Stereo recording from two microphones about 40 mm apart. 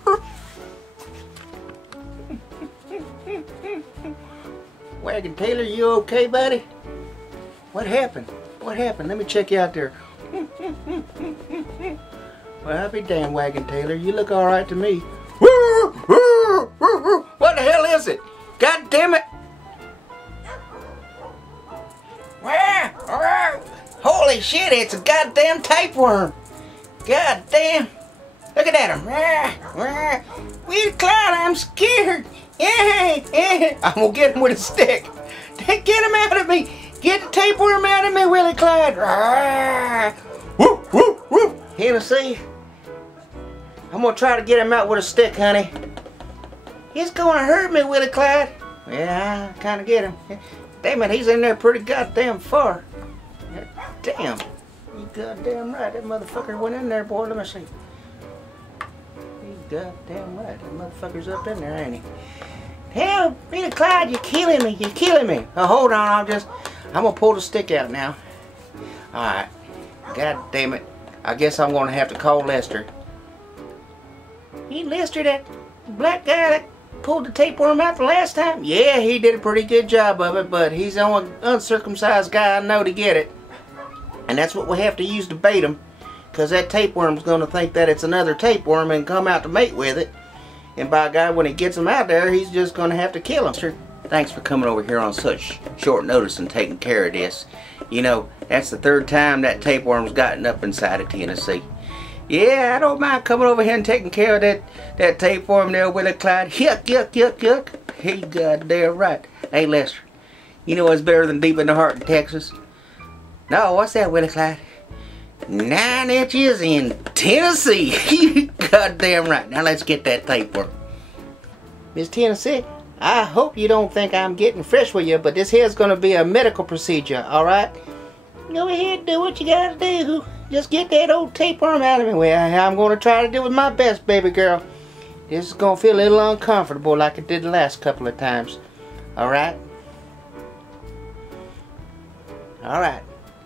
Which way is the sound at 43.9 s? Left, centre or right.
Centre.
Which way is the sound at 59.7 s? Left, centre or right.
Centre.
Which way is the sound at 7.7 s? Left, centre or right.
Centre.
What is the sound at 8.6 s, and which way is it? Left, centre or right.
Music, centre.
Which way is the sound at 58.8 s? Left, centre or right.
Centre.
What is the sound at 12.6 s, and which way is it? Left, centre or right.
Speech, centre.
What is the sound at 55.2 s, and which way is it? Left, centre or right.
Speech, centre.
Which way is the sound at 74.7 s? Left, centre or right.
Centre.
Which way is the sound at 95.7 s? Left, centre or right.
Centre.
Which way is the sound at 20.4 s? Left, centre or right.
Centre.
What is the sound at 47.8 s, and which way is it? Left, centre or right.
Speech, centre.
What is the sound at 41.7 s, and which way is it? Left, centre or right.
Speech, centre.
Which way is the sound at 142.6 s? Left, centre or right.
Centre.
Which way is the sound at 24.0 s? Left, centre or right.
Centre.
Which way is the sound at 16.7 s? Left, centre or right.
Centre.